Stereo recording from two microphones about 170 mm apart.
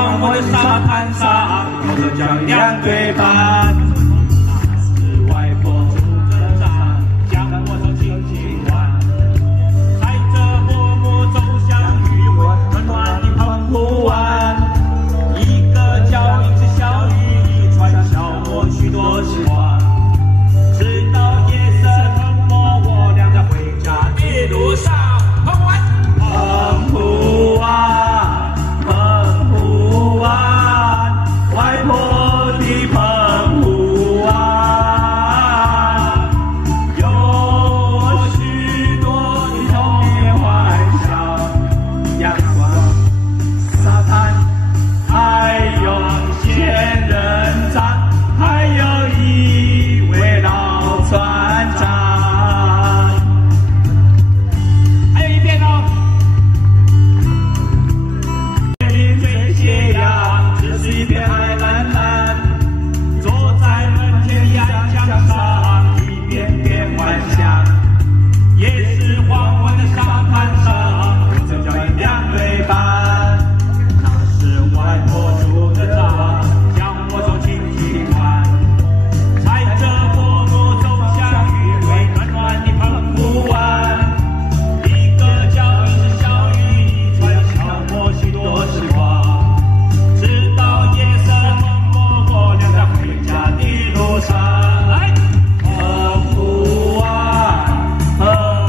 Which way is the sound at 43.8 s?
50° right (ahead or behind).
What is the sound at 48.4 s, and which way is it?
Music, 45° right (ahead or behind).